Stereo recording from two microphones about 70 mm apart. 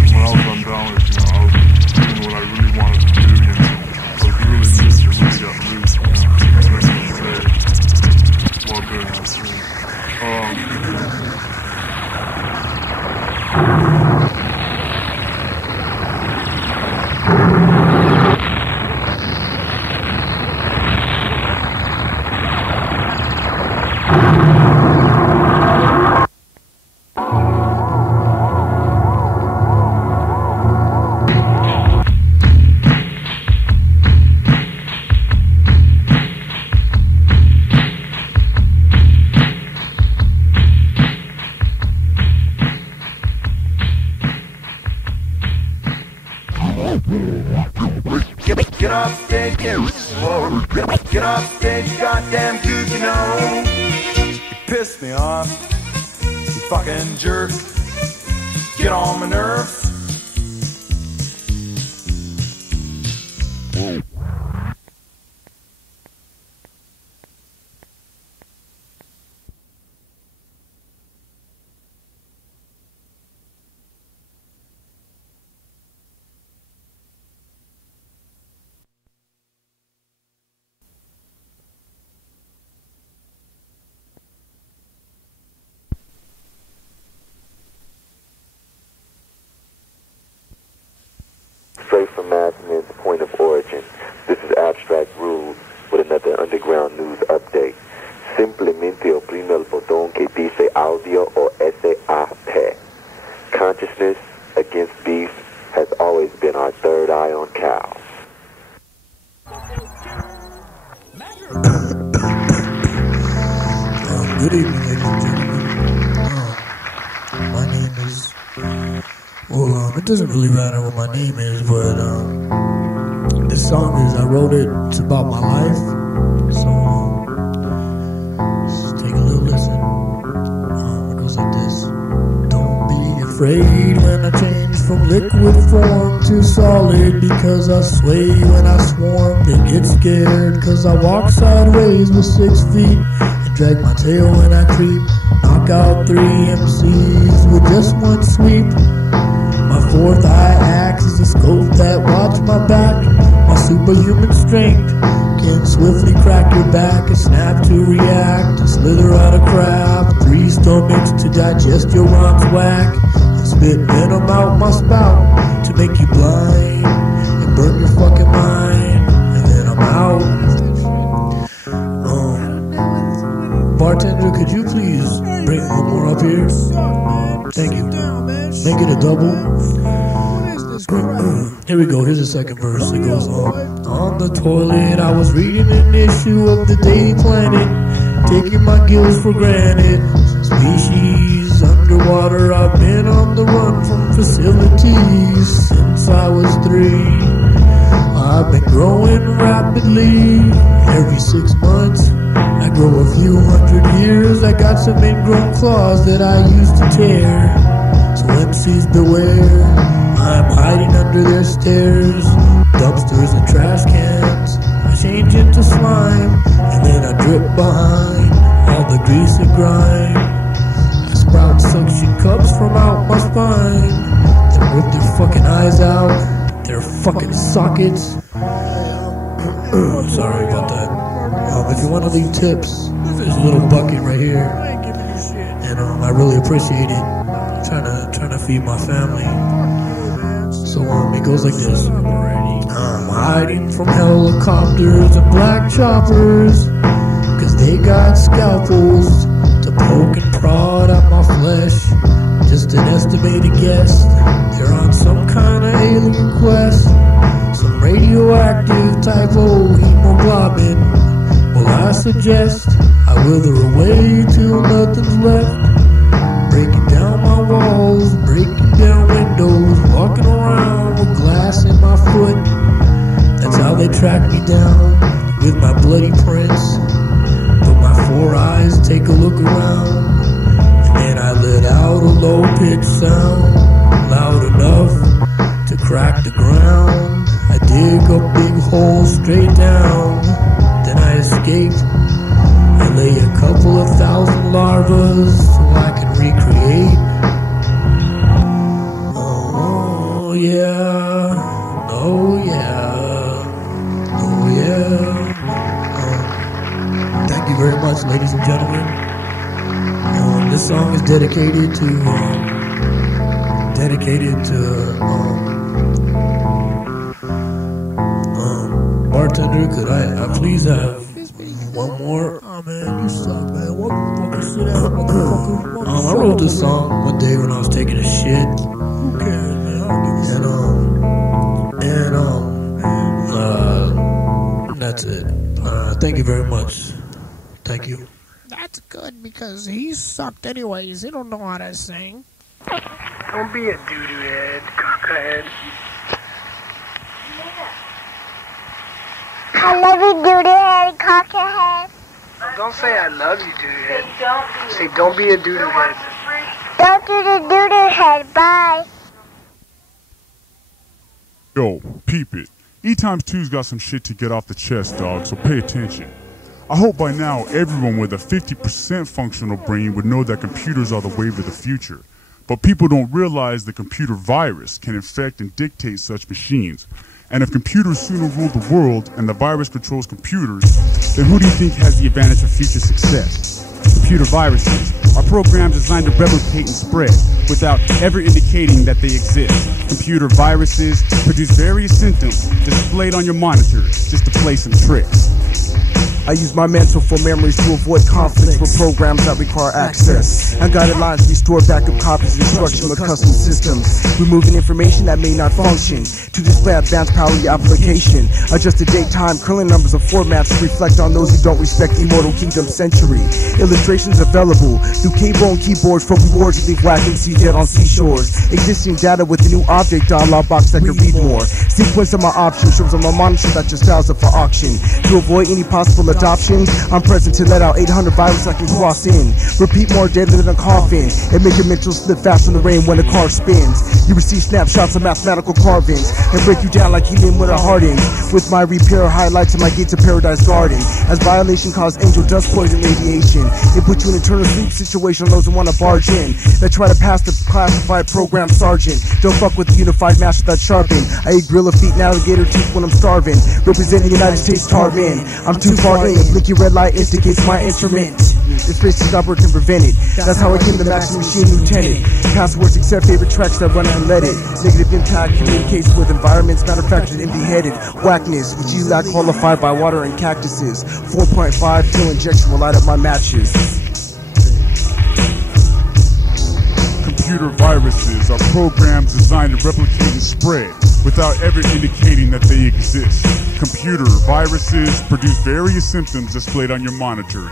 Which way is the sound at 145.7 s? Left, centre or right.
Left.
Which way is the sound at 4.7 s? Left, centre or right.
Left.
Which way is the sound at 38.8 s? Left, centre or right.
Left.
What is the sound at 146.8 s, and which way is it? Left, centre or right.
Music, left.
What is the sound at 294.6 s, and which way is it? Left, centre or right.
Music, left.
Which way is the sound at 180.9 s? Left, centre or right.
Left.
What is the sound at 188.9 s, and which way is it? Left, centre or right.
Music, left.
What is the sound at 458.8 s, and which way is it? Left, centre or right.
Music, left.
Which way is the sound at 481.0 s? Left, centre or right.
Left.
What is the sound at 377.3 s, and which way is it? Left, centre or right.
Speech, left.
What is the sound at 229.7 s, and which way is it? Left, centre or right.
Speech, left.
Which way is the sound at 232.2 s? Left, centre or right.
Left.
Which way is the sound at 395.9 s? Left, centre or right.
Left.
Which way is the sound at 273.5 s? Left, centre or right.
Left.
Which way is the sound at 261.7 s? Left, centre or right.
Left.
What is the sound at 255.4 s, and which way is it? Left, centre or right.
Music, left.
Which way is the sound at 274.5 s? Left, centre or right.
Left.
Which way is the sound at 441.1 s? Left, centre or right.
Left.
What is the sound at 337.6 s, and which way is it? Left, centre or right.
Speech, left.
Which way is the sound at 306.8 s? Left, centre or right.
Left.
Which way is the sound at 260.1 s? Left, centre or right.
Left.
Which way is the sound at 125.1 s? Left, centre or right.
Left.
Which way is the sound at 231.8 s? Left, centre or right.
Left.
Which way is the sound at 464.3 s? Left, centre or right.
Left.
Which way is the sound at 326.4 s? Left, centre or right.
Left.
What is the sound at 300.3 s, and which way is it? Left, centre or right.
Mantra, left.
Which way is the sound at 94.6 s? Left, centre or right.
Left.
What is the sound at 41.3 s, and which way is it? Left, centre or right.
Music, left.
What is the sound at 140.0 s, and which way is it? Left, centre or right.
Music, left.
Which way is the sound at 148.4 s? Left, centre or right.
Left.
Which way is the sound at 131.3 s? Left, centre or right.
Left.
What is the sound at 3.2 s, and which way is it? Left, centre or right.
Music, left.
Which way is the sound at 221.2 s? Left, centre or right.
Left.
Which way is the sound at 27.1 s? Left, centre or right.
Left.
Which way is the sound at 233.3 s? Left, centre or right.
Left.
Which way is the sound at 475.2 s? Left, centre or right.
Left.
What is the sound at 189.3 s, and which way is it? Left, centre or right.
Music, left.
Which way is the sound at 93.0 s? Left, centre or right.
Left.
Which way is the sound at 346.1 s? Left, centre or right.
Left.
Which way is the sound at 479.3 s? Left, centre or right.
Left.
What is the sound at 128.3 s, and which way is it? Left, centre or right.
Music, left.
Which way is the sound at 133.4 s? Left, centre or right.
Left.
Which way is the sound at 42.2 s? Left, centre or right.
Left.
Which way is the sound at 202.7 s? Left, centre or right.
Left.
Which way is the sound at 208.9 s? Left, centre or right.
Left.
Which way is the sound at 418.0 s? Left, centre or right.
Left.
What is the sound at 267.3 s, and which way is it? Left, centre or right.
Music, left.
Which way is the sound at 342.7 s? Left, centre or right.
Left.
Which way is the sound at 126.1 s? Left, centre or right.
Left.